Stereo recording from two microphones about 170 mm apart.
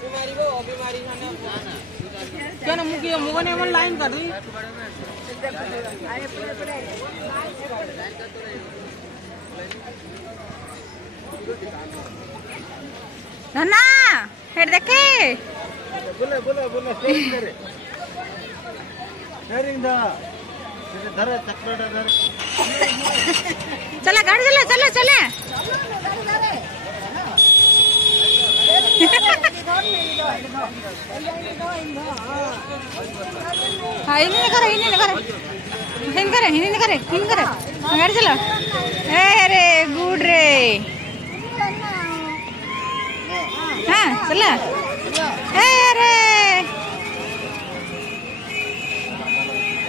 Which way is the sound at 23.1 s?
40° right (ahead or behind).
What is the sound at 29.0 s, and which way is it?
Speech, centre (ahead or behind).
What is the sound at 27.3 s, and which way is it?
Fire alarm, 20° right (ahead or behind).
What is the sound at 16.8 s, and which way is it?
Speech, 50° left (ahead or behind).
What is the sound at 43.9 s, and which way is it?
Speech, centre (ahead or behind).